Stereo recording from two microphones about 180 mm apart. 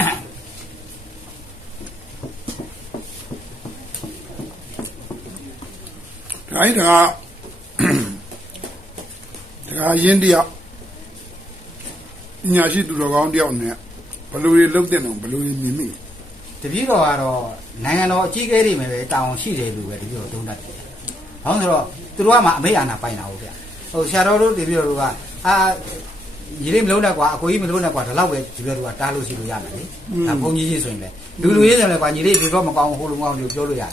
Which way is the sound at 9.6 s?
10° right (ahead or behind).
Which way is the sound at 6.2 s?
10° right (ahead or behind).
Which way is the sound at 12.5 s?
10° right (ahead or behind).